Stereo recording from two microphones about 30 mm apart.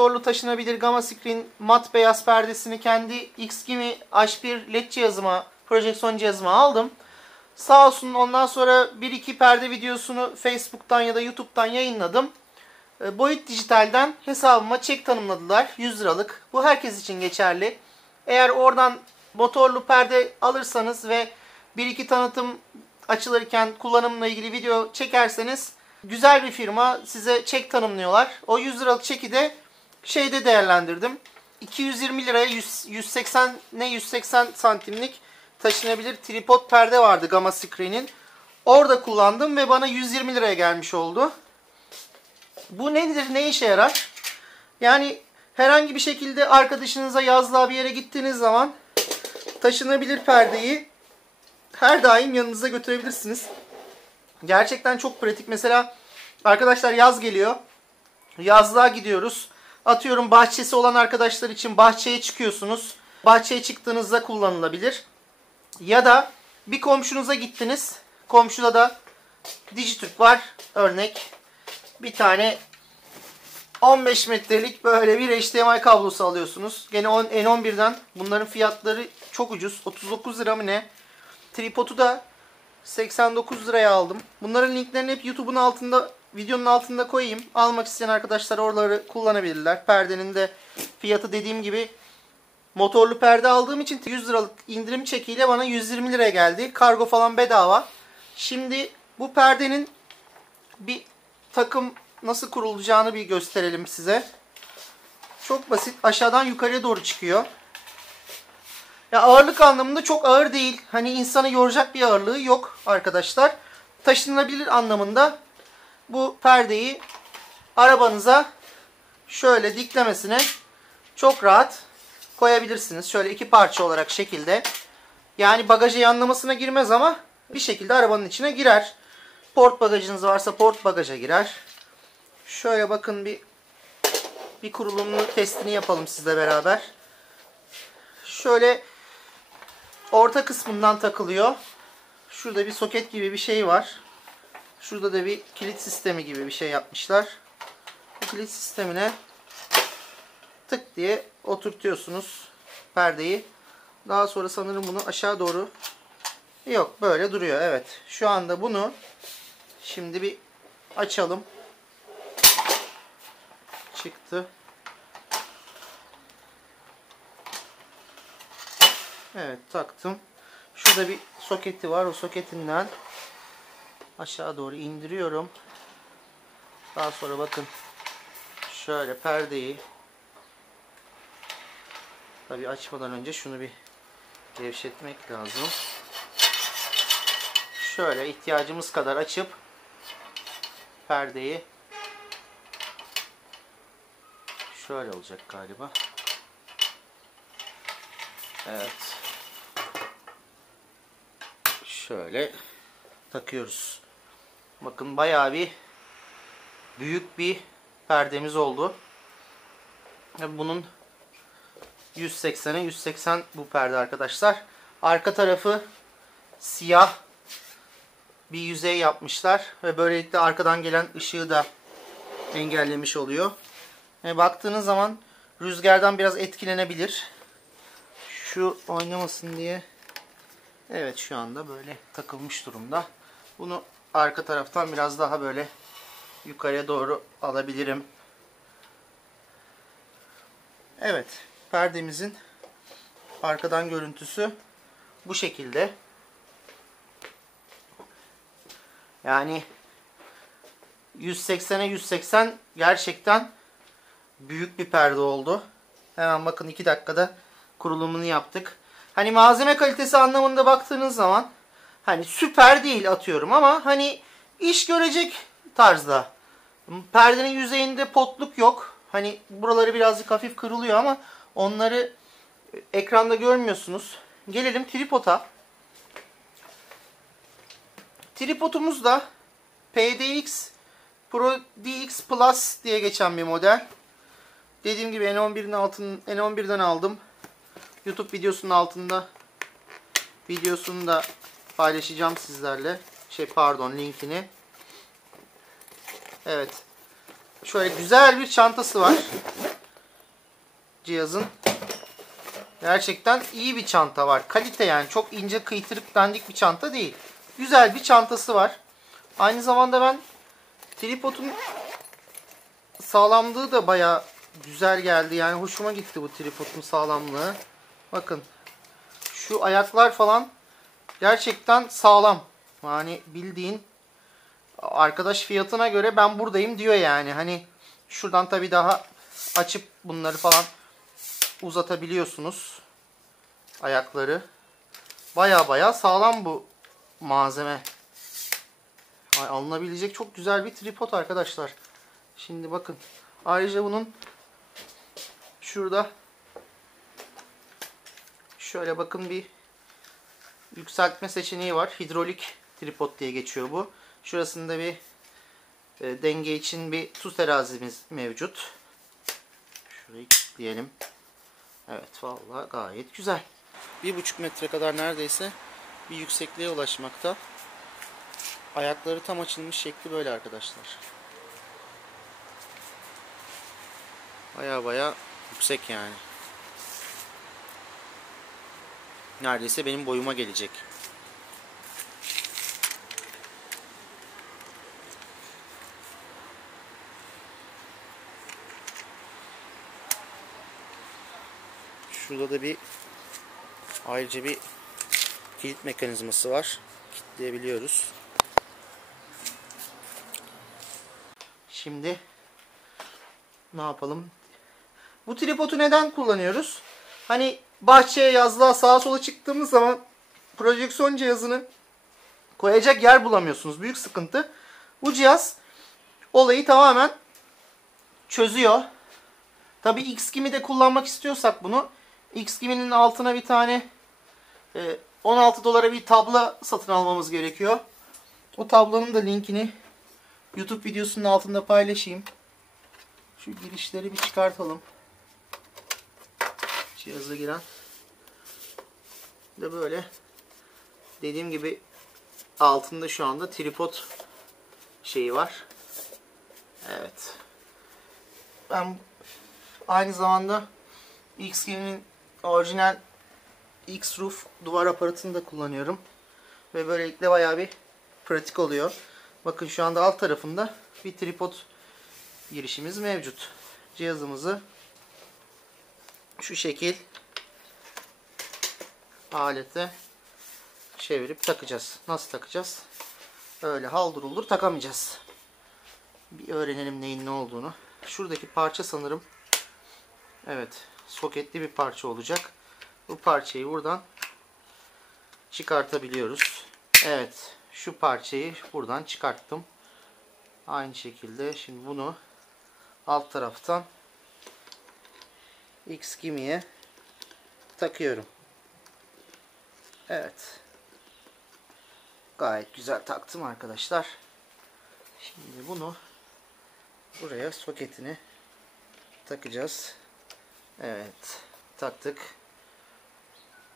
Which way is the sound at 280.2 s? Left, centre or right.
Centre.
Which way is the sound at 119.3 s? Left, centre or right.
Centre.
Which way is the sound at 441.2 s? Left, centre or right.
Centre.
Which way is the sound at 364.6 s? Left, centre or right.
Left.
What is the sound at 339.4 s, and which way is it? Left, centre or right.
Speech, centre.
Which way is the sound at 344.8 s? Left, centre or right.
Centre.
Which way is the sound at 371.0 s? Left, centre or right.
Centre.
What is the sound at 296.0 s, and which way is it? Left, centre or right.
Speech, centre.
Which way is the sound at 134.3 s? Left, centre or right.
Centre.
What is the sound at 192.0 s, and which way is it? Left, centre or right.
Tick-tock, centre.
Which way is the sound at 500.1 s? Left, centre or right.
Centre.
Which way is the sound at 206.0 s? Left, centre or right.
Centre.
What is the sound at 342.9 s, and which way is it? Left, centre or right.
Speech, centre.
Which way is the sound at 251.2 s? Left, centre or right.
Centre.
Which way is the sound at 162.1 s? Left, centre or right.
Centre.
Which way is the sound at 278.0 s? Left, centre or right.
Centre.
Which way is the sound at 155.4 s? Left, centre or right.
Centre.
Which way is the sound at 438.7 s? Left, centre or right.
Centre.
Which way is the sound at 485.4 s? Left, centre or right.
Centre.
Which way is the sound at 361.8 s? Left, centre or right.
Centre.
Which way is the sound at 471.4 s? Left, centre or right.
Centre.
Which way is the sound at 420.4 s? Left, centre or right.
Centre.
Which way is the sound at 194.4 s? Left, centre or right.
Centre.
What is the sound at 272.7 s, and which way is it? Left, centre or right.
Speech, centre.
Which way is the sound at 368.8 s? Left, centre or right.
Left.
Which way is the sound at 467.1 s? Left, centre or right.
Centre.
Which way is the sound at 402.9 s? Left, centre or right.
Centre.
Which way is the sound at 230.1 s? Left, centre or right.
Centre.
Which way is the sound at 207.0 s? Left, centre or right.
Centre.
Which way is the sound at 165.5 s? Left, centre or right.
Centre.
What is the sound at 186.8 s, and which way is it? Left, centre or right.
Cutlery, centre.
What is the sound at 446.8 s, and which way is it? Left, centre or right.
Speech, centre.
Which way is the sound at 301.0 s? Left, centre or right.
Centre.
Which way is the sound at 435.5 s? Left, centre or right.
Centre.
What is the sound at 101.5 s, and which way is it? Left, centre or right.
Speech, centre.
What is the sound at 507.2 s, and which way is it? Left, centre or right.
Speech, centre.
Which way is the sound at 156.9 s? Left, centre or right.
Centre.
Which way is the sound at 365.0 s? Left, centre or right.
Left.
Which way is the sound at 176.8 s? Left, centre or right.
Centre.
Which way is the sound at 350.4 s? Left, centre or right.
Centre.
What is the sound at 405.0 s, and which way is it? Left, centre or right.
Speech, centre.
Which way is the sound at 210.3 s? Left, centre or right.
Centre.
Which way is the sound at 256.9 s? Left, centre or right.
Centre.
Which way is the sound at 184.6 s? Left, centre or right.
Centre.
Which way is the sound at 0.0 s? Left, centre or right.
Centre.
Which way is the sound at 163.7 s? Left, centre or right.
Centre.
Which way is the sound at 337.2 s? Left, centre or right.
Centre.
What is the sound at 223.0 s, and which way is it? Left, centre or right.
Speech, left.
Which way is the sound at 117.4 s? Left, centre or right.
Centre.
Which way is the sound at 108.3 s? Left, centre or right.
Centre.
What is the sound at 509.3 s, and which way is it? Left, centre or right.
Speech, centre.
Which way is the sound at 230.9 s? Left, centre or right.
Centre.